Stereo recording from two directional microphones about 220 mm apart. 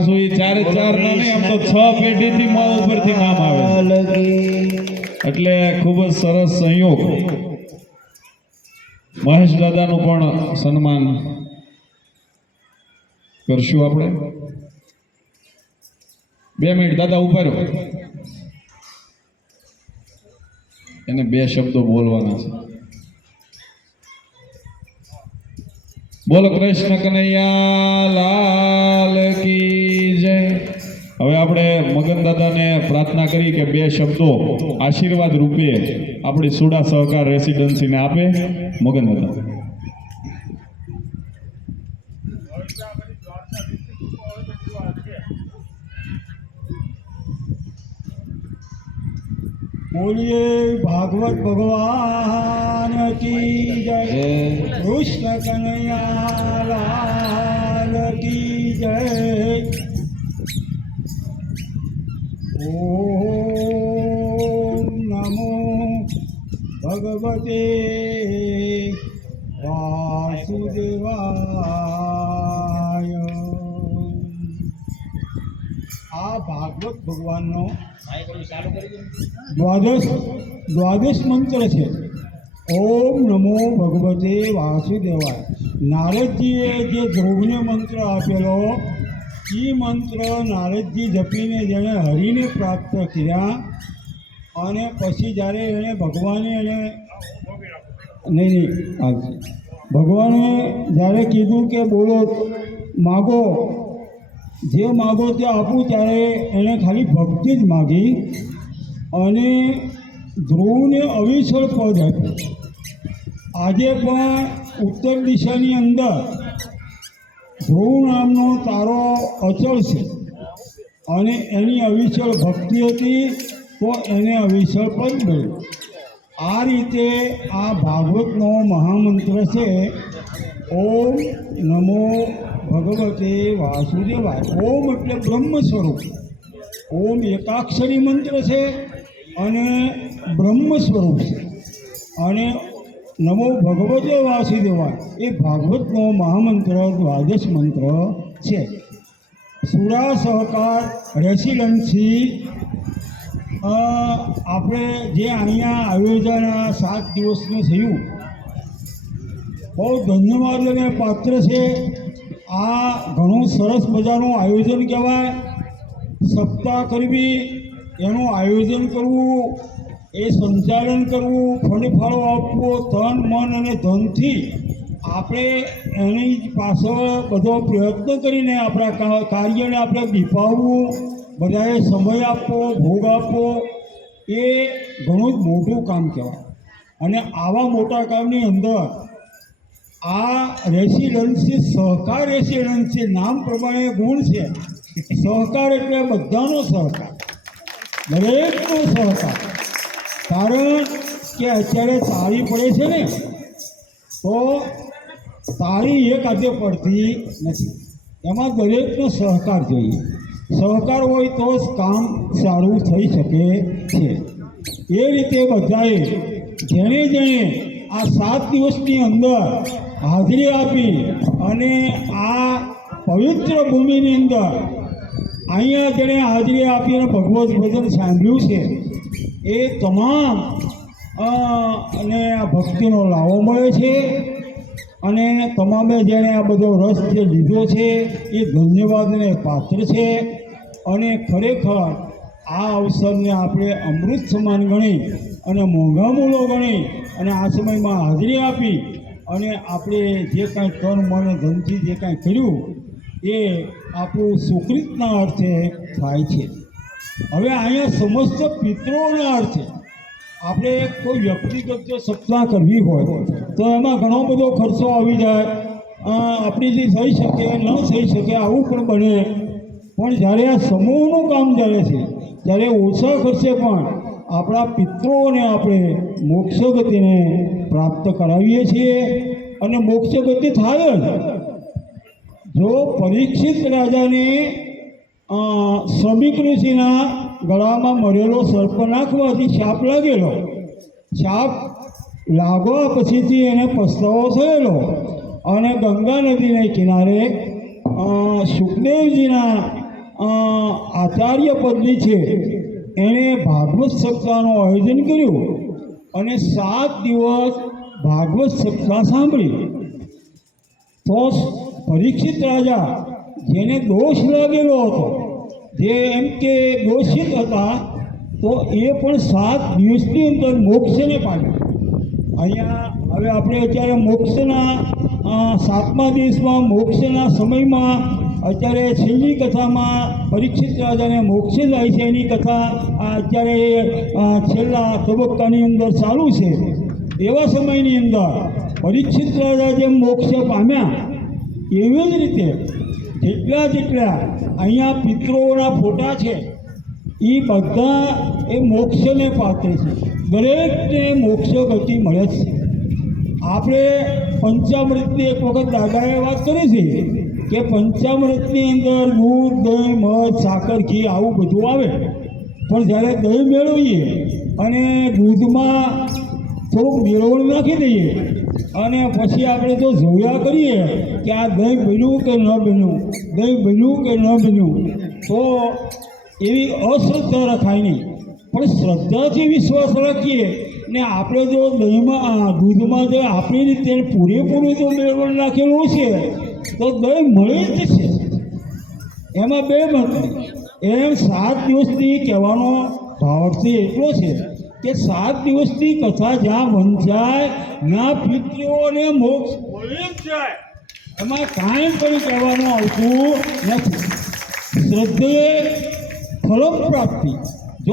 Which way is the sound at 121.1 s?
25° left (ahead or behind).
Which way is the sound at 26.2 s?
25° left (ahead or behind).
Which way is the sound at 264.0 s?
25° left (ahead or behind).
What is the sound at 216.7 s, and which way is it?
A man's voice, 25° left (ahead or behind).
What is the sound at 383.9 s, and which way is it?
A man's voice, 25° left (ahead or behind).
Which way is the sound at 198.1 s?
25° left (ahead or behind).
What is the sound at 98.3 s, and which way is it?
Speech, 25° left (ahead or behind).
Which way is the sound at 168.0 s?
25° left (ahead or behind).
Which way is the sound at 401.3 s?
25° left (ahead or behind).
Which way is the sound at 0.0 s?
25° left (ahead or behind).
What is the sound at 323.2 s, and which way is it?
A man's voice, 25° left (ahead or behind).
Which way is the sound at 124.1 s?
25° left (ahead or behind).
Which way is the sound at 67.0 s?
25° left (ahead or behind).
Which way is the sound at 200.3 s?
25° left (ahead or behind).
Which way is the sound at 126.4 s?
25° left (ahead or behind).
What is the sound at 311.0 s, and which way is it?
A man's voice, 25° left (ahead or behind).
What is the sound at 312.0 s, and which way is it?
A man's voice, 25° left (ahead or behind).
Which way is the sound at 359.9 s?
25° left (ahead or behind).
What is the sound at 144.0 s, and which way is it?
A man's voice, 25° left (ahead or behind).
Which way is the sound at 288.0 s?
25° left (ahead or behind).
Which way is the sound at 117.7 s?
25° left (ahead or behind).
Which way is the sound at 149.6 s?
25° left (ahead or behind).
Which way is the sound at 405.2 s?
25° left (ahead or behind).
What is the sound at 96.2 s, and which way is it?
Speech, 25° left (ahead or behind).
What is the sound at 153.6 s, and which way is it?
A man's voice, 25° left (ahead or behind).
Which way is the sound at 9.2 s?
25° left (ahead or behind).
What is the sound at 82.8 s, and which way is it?
Speech, 25° left (ahead or behind).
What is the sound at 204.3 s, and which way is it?
A man's voice, 25° left (ahead or behind).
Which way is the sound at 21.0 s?
25° left (ahead or behind).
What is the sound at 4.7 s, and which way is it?
Music, 45° right (ahead or behind).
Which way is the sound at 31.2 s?
25° left (ahead or behind).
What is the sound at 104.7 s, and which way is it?
Speech, 25° left (ahead or behind).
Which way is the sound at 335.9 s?
25° left (ahead or behind).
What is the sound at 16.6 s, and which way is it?
A man's voice, 25° left (ahead or behind).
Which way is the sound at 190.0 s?
25° left (ahead or behind).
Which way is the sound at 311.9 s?
25° left (ahead or behind).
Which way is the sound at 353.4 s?
25° left (ahead or behind).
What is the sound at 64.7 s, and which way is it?
Music, 25° left (ahead or behind).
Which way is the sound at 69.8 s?
25° left (ahead or behind).